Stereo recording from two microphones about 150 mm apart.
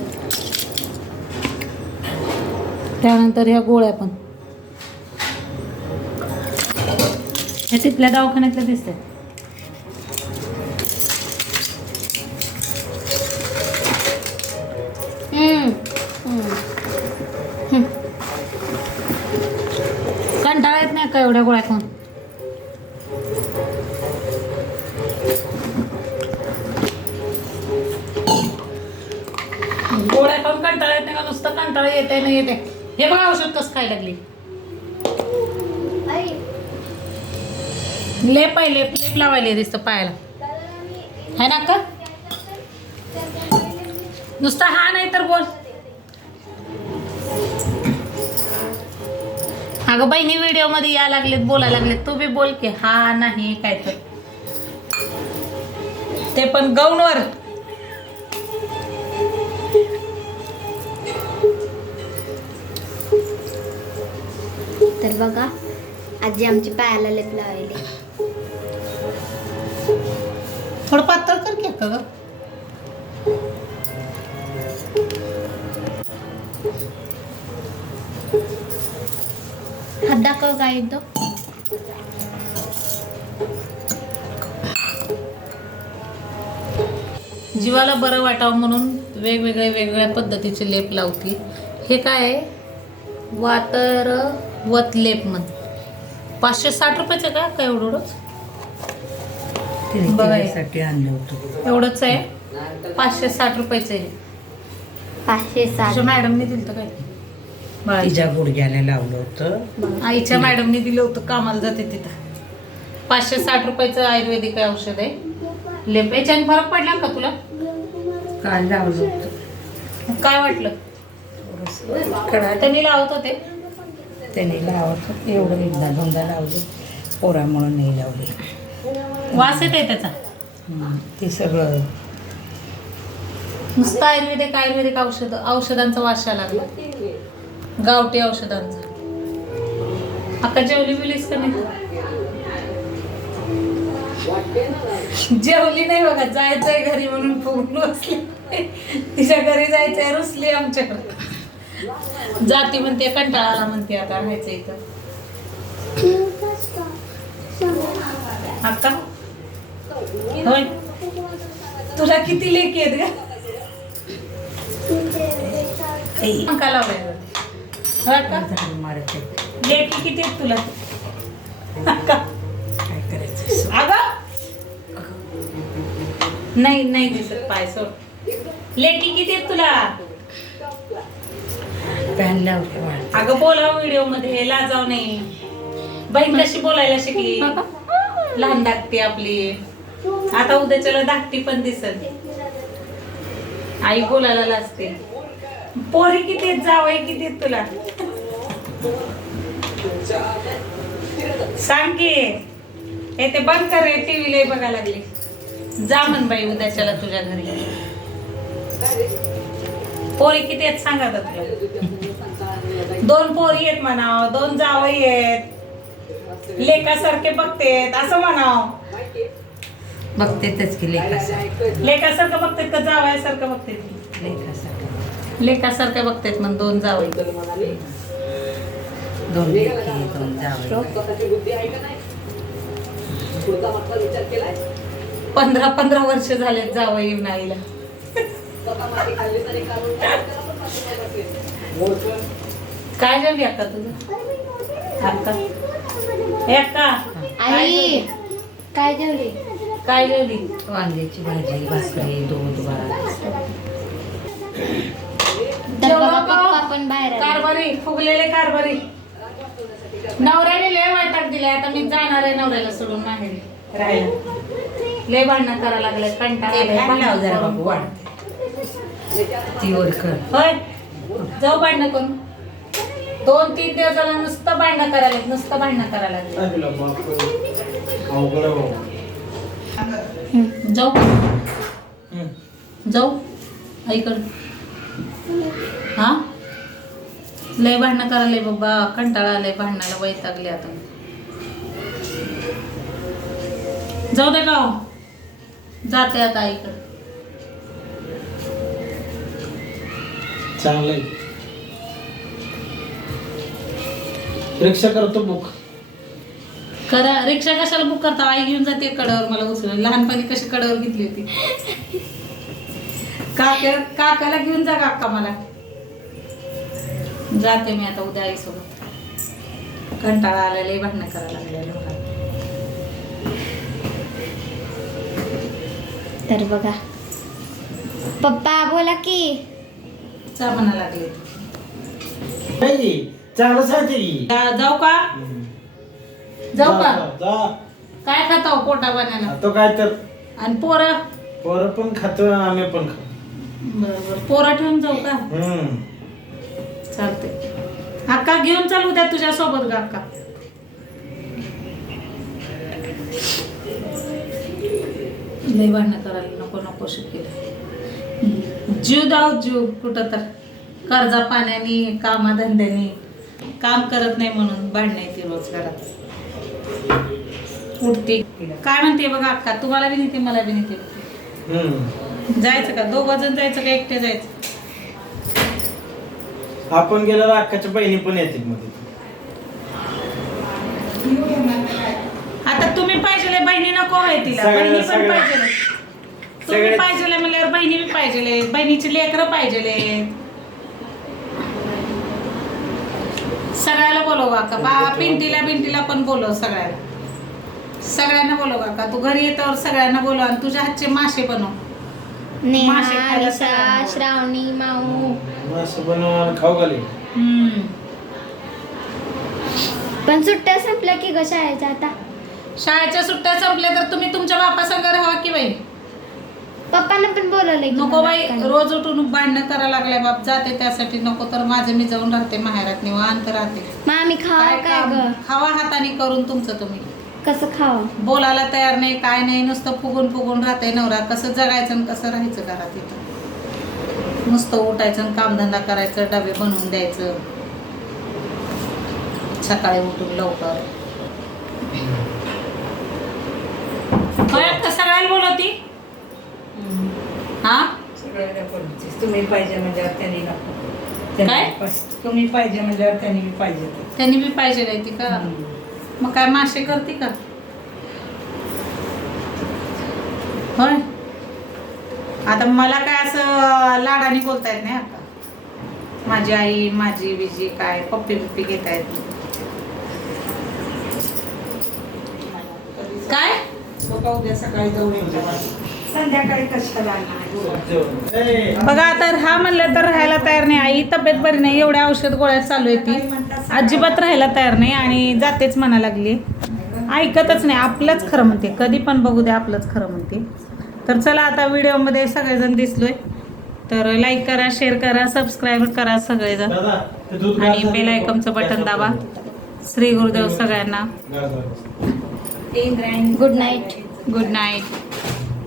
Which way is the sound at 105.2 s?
10° right (ahead or behind).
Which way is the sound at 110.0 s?
20° left (ahead or behind).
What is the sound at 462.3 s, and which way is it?
A woman's voice, 25° left (ahead or behind).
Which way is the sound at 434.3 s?
30° left (ahead or behind).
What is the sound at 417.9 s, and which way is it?
A woman's voice, 30° left (ahead or behind).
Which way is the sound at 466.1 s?
15° left (ahead or behind).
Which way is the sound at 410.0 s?
60° right (ahead or behind).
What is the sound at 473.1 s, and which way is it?
A woman's voice, 30° left (ahead or behind).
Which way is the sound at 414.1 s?
30° left (ahead or behind).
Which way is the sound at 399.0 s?
20° left (ahead or behind).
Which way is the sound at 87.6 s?
20° left (ahead or behind).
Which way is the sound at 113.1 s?
5° left (ahead or behind).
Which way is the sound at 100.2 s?
15° left (ahead or behind).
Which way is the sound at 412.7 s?
30° left (ahead or behind).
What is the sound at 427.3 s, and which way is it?
A woman's voice, 50° right (ahead or behind).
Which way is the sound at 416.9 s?
55° right (ahead or behind).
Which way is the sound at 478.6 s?
Centre (ahead or behind).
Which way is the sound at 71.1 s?
45° right (ahead or behind).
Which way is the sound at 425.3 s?
40° left (ahead or behind).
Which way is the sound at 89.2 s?
35° left (ahead or behind).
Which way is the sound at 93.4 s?
10° left (ahead or behind).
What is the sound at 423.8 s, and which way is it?
A woman's voice, 60° right (ahead or behind).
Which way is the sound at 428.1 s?
30° left (ahead or behind).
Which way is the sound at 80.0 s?
85° right.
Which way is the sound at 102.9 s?
10° left (ahead or behind).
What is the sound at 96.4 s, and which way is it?
A woman's voice, 25° left (ahead or behind).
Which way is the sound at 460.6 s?
20° left (ahead or behind).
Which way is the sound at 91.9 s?
25° left (ahead or behind).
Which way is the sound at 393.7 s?
30° left (ahead or behind).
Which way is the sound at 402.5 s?
65° right (ahead or behind).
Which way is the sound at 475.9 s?
35° right (ahead or behind).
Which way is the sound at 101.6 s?
15° left (ahead or behind).